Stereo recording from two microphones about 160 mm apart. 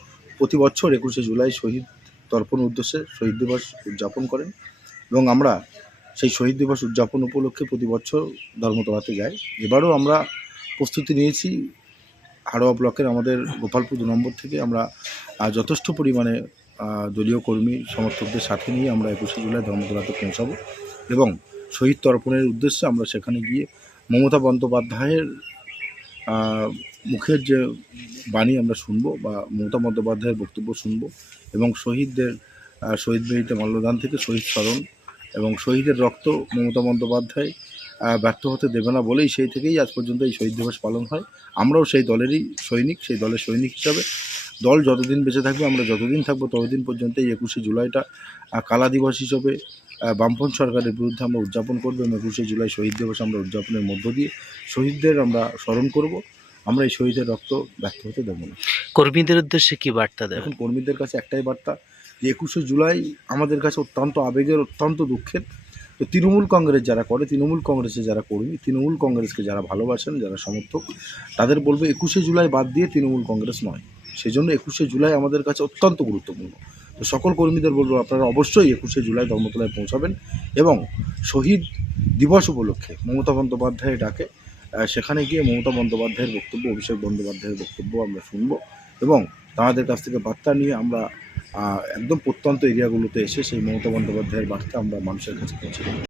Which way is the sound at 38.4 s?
5° right (ahead or behind).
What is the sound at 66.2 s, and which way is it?
Speech, 15° right (ahead or behind).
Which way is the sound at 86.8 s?
30° right (ahead or behind).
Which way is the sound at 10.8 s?
35° right (ahead or behind).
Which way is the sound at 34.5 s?
5° right (ahead or behind).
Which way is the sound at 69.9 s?
35° right (ahead or behind).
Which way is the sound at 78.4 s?
35° right (ahead or behind).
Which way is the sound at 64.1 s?
10° right (ahead or behind).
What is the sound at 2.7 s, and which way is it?
Speech, 35° right (ahead or behind).